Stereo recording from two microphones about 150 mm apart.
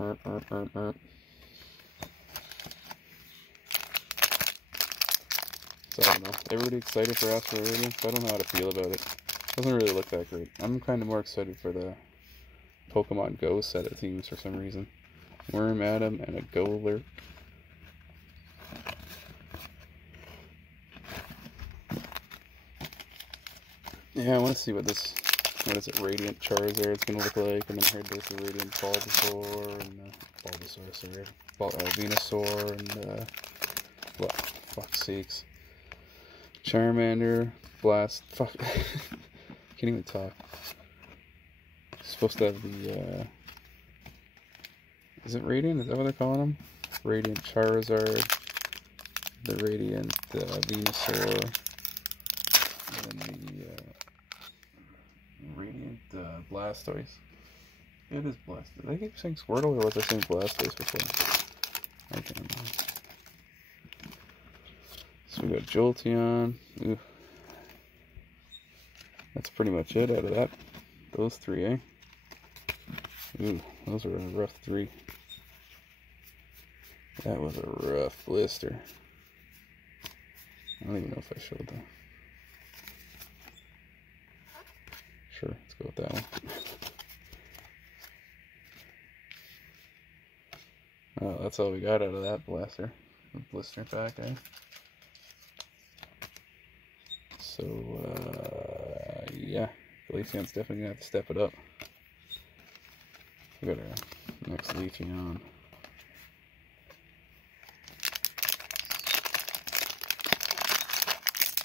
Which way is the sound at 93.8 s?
40° right (ahead or behind).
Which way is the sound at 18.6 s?
15° left (ahead or behind).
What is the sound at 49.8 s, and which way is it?
Speech, centre (ahead or behind).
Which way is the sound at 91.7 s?
20° left (ahead or behind).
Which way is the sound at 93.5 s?
25° right (ahead or behind).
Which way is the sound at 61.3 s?
20° left (ahead or behind).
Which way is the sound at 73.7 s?
10° right (ahead or behind).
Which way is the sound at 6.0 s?
10° left (ahead or behind).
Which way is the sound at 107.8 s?
Centre (ahead or behind).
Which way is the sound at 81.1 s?
25° right (ahead or behind).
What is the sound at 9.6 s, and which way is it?
Speech, centre (ahead or behind).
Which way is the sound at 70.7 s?
20° left (ahead or behind).